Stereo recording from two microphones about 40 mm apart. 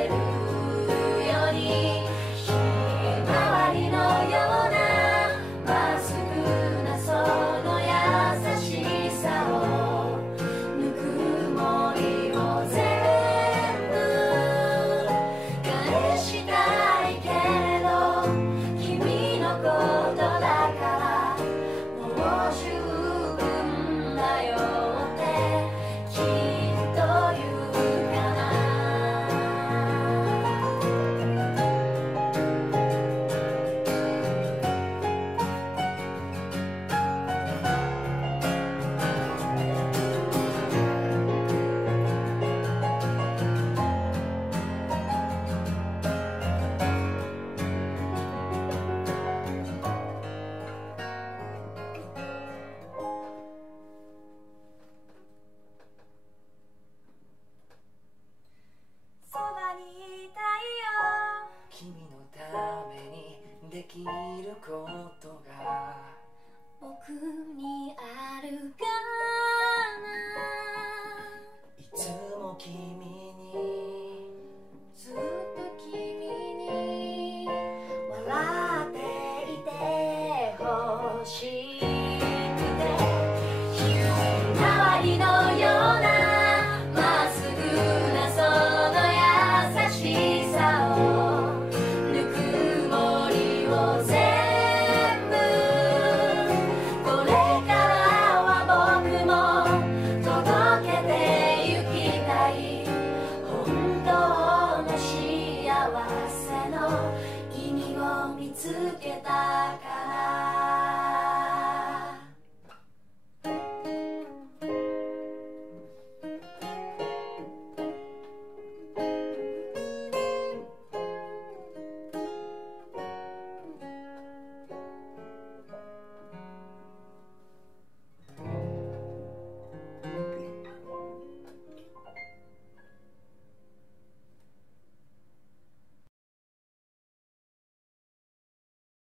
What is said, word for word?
できることが僕にあるかな。いつも君にずっと君に笑っていてほしくて、ひまわりのようなまっすぐなその優しさをぬくもりを全部、これからは僕も届けてゆきたい。本当の幸せの意味を見つけたから。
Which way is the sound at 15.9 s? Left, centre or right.
Centre.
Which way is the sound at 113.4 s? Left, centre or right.
Left.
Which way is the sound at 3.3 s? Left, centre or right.
Centre.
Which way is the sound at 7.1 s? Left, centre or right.
Centre.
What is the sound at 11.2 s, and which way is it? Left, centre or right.
Music, centre.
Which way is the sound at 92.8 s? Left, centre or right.
Centre.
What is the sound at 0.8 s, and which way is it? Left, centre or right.
Music, centre.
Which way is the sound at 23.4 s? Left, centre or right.
Centre.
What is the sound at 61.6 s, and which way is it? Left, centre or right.
Music, centre.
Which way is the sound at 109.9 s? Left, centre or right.
Centre.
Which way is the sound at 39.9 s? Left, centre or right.
Centre.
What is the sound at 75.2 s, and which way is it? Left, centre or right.
Music, centre.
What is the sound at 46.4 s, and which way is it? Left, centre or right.
Music, centre.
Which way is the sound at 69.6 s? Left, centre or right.
Centre.